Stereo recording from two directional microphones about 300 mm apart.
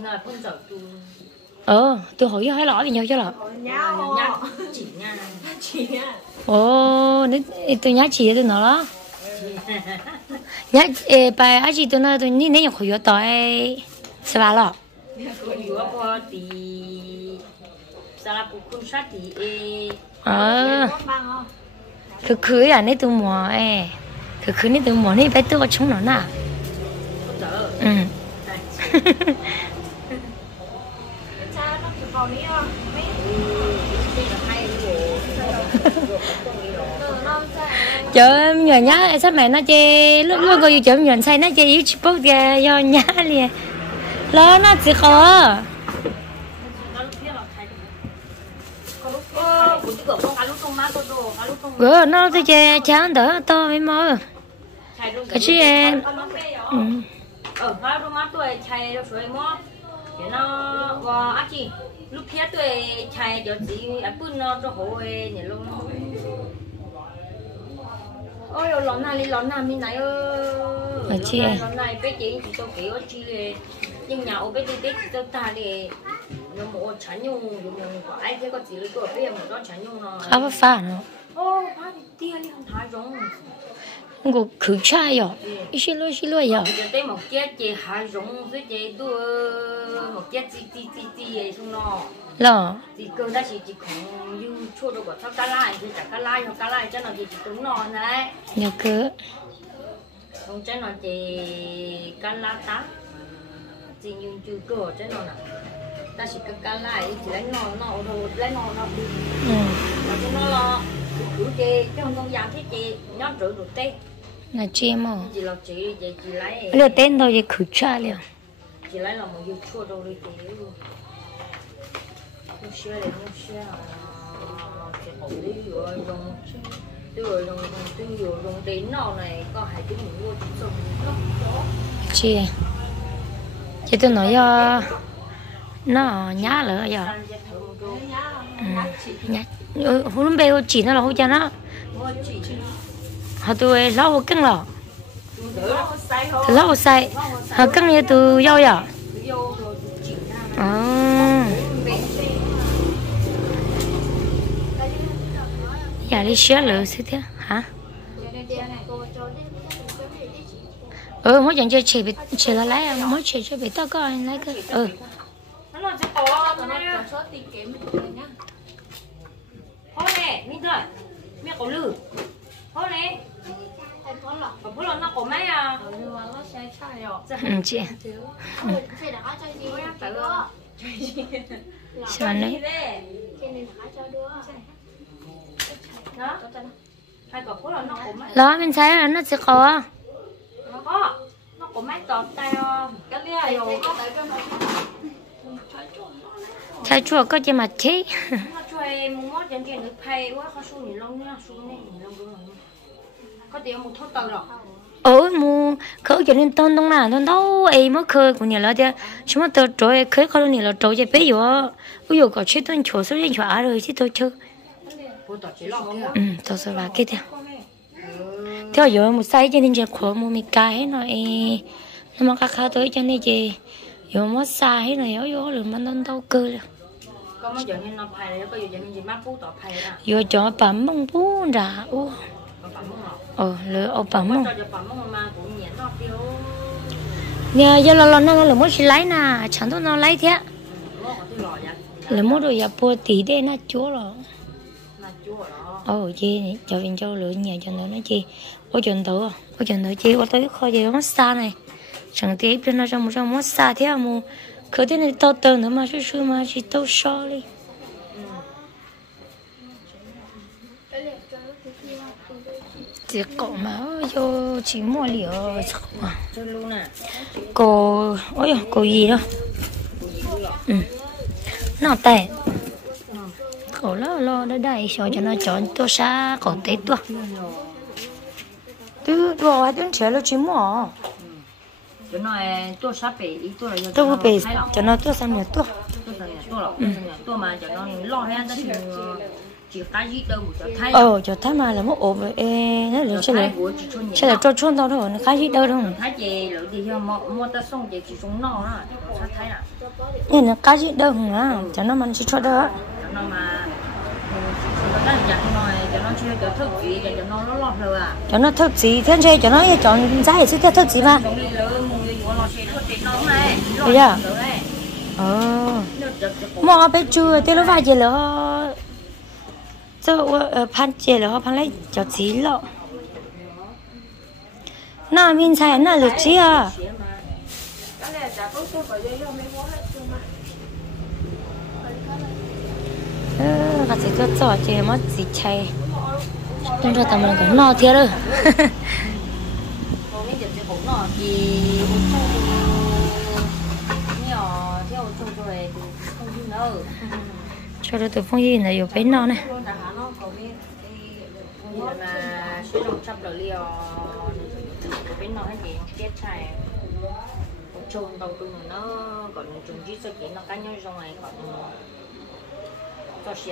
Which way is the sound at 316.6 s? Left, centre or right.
Centre.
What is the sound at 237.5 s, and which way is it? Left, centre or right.
Speech, centre.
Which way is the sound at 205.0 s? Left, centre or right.
Centre.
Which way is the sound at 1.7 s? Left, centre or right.
Centre.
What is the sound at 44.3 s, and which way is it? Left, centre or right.
A woman's voice, centre.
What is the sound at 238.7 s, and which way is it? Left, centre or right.
Speech, centre.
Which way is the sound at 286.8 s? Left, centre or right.
Centre.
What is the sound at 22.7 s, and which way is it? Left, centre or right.
A woman's voice, centre.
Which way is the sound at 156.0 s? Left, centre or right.
Centre.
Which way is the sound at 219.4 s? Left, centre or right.
Centre.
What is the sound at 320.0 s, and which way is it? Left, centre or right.
A woman's voice, centre.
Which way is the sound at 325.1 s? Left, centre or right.
Centre.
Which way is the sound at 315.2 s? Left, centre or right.
Centre.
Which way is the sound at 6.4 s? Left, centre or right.
Right.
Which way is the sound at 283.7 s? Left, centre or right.
Centre.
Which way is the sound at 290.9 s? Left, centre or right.
Centre.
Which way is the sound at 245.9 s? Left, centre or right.
Centre.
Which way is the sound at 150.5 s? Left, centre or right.
Centre.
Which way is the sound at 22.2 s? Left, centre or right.
Centre.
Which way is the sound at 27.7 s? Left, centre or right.
Centre.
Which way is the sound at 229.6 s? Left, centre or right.
Centre.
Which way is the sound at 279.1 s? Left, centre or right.
Centre.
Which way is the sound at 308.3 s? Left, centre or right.
Centre.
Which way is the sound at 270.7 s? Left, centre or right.
Centre.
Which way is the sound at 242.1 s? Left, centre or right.
Centre.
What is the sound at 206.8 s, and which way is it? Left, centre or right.
A woman's voice, centre.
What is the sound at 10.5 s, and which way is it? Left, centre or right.
A woman's voice, centre.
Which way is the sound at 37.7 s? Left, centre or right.
Centre.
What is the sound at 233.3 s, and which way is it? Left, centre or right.
Speech, centre.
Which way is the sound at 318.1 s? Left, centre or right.
Centre.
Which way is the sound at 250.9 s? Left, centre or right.
Centre.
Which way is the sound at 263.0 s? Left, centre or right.
Centre.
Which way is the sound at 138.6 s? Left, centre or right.
Centre.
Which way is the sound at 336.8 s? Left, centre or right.
Centre.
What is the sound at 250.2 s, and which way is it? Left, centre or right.
Speech, left.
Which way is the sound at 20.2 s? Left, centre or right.
Centre.